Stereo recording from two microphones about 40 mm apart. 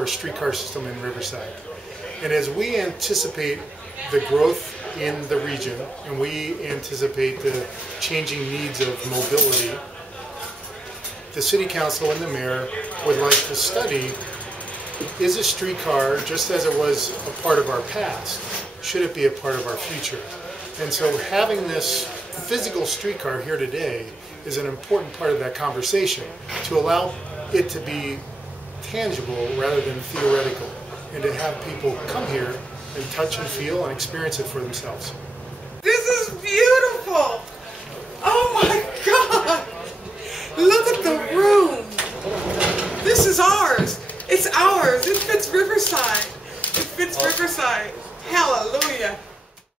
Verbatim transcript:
streetcar system in Riverside. And as we anticipate the growth in the region and we anticipate the changing needs of mobility, the City Council and the Mayor would like to study, is a streetcar, just as it was a part of our past, should it be a part of our future? And so having this physical streetcar here today is an important part of that conversation, to allow it to be tangible rather than theoretical, and to have people come here and touch and feel and experience it for themselves. This is beautiful! Oh my God! Look at the room! This is ours! It's ours! It fits Riverside! It fits Riverside! Hallelujah!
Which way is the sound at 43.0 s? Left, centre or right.
Centre.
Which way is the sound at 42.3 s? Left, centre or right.
Centre.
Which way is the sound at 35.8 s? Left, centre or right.
Centre.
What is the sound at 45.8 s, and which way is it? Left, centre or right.
Typewriter, left.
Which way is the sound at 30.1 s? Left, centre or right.
Left.